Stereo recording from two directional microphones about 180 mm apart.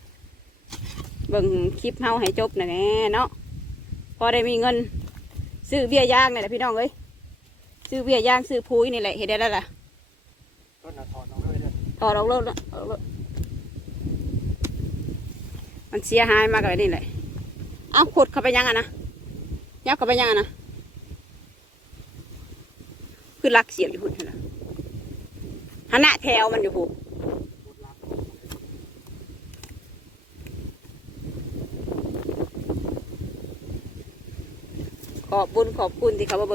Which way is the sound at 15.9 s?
10° left (ahead or behind).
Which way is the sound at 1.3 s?
10° left (ahead or behind).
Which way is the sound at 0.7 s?
Centre (ahead or behind).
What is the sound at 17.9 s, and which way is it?
Speech, 15° right (ahead or behind).